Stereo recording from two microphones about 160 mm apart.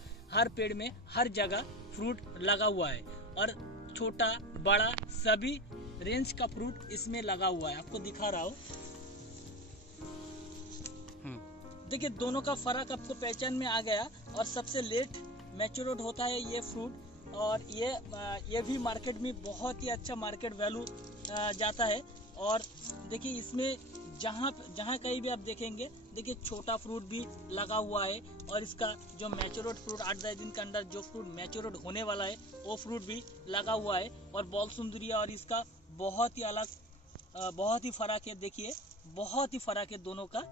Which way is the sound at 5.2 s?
90° left.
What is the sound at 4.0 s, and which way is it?
Speech, 80° left.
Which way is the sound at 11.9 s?
35° left (ahead or behind).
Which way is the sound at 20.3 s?
35° left (ahead or behind).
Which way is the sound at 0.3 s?
90° left.